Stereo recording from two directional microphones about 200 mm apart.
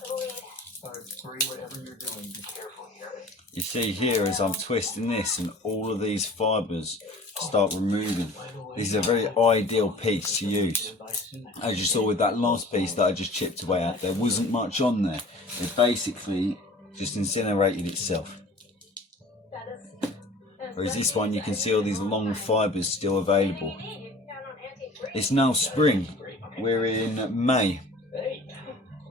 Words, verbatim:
So three, whatever you're doing, be careful here. You see here as I'm twisting this and all of these fibres start removing. This is a very ideal piece to use. As you saw with that last piece that I just chipped away at, there wasn't much on there. It basically just incinerated itself. Whereas this one, you can see all these long fibres still available. It's now spring. We're in May.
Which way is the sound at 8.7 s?
35° left (ahead or behind).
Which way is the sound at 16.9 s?
30° left (ahead or behind).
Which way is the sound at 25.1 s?
30° left (ahead or behind).